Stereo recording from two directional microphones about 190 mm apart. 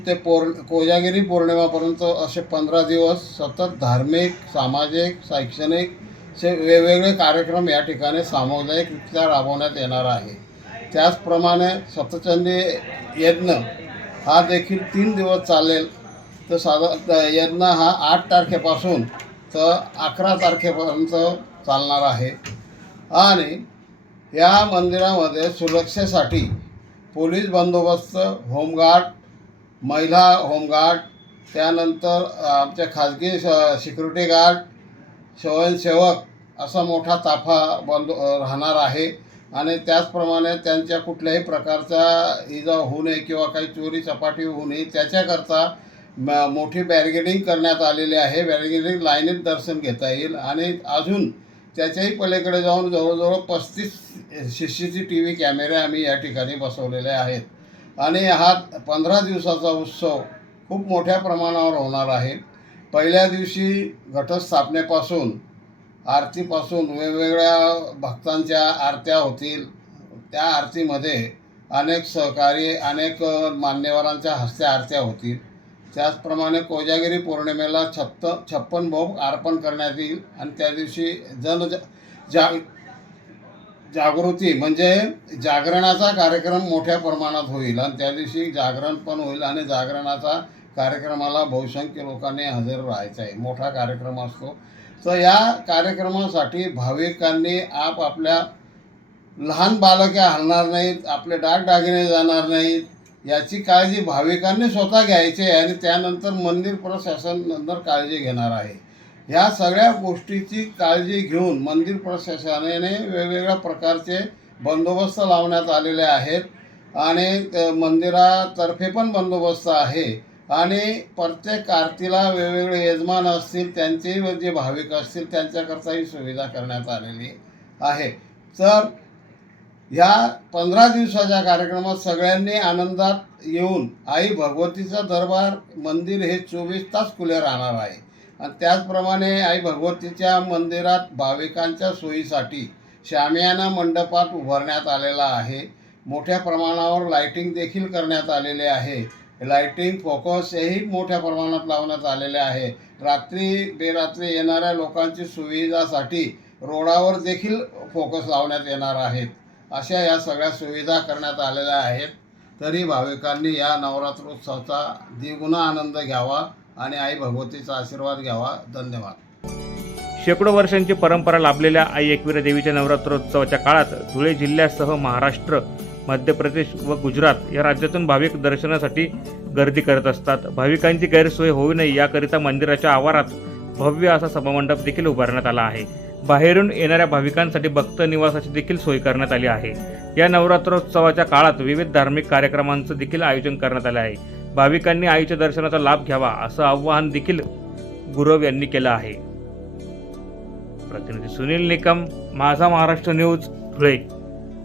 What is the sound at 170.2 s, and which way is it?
A man's voice, centre (ahead or behind).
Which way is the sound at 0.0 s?
25° left (ahead or behind).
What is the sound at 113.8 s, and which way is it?
Speech, 25° left (ahead or behind).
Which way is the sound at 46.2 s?
25° left (ahead or behind).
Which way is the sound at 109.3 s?
25° left (ahead or behind).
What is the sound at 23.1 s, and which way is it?
Speech, 25° left (ahead or behind).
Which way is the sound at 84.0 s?
25° left (ahead or behind).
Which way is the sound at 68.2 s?
25° left (ahead or behind).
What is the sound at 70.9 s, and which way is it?
A man's voice, 25° left (ahead or behind).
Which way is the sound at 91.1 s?
25° left (ahead or behind).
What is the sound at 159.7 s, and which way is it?
A man's voice, 25° left (ahead or behind).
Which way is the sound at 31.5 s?
25° left (ahead or behind).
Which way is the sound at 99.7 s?
25° left (ahead or behind).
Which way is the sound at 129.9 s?
25° left (ahead or behind).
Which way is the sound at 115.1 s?
25° left (ahead or behind).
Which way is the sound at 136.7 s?
25° left (ahead or behind).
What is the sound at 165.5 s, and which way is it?
A man's voice, 25° left (ahead or behind).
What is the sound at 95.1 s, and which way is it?
Speech, 25° left (ahead or behind).